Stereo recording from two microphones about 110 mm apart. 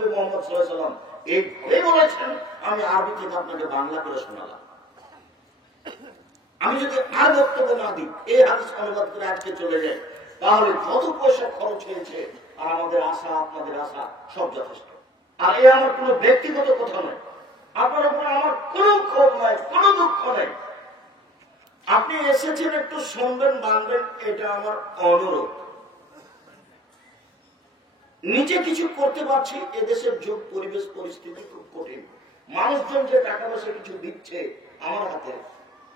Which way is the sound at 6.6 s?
Centre (ahead or behind).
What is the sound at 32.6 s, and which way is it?
A man's voice, centre (ahead or behind).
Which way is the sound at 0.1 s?
Centre (ahead or behind).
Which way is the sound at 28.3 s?
Centre (ahead or behind).